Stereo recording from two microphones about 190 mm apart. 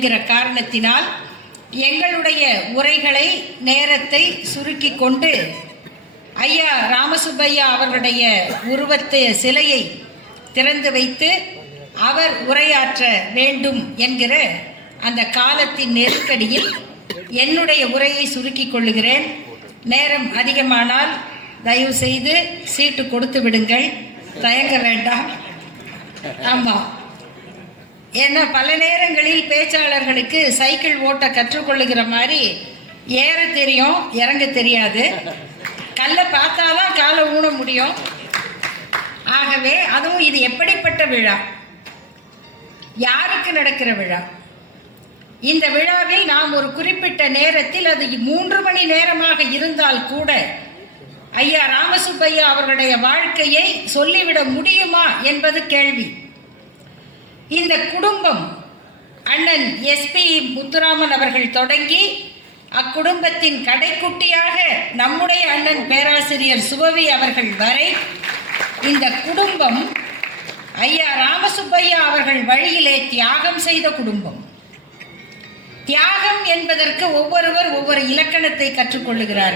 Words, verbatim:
காரணத்தினால் எங்களுடைய உரைகளை நேரத்தை சுருக்கி கொண்டு ஐயா ராமசுப்பையா அவர்களுடைய உருவத்தை சிலையை திறந்து வைத்து அவர் உரையாற்ற வேண்டும் என்கிற அந்த காலத்தின் நெருக்கடியில் என்னுடைய உரையை சுருக்கி கொள்ளுகிறேன். நேரம் அதிகமானால் தயவு செய்து சீட்டு கொடுத்து விடுங்கள், தயங்க வேண்டாம். ஆமாம், ஏன்னா பல நேரங்களில் பேச்சாளர்களுக்கு சைக்கிள் ஓட்ட கற்றுக்கொள்ளுகிற மாதிரி ஏற தெரியும், இறங்க தெரியாது. கல்லை பார்த்தாதான் காலை ஊன முடியும். ஆகவே அதுவும் இது எப்படிப்பட்ட விழா, யாருக்கு நடக்கிற விழா? இந்த விழாவில் நாம் ஒரு குறிப்பிட்ட நேரத்தில், அது மூன்று மணி நேரமாக இருந்தால் கூட ஐயா ராமசுப்பையா அவர்களுடைய வாழ்க்கையை சொல்லிவிட முடியுமா என்பது கேள்வி. இந்த குடும்பம் அண்ணன் எஸ்பி முத்துராமன் அவர்கள் தொடங்கி அக்குடும்பத்தின் கடைக்குட்டியாக நம்முடைய அண்ணன் பேராசிரியர் சுபவி அவர்கள் வரை இந்த குடும்பம் ஐயா ராமசுப்பையா அவர்கள் வழியிலே தியாகம் செய்த குடும்பம். தியாகம் என்பதற்கு ஒவ்வொருவர் ஒவ்வொரு இலக்கணத்தை கற்றுக்கொள்ளுகிறார்கள்.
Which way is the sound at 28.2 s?
45° right (ahead or behind).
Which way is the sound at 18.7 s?
40° right (ahead or behind).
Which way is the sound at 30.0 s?
45° right (ahead or behind).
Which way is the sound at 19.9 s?
35° right (ahead or behind).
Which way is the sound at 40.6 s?
45° right (ahead or behind).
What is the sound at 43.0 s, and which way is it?
A woman's voice, 45° right (ahead or behind).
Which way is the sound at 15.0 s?
45° right (ahead or behind).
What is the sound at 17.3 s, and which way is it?
A woman's voice, 45° right (ahead or behind).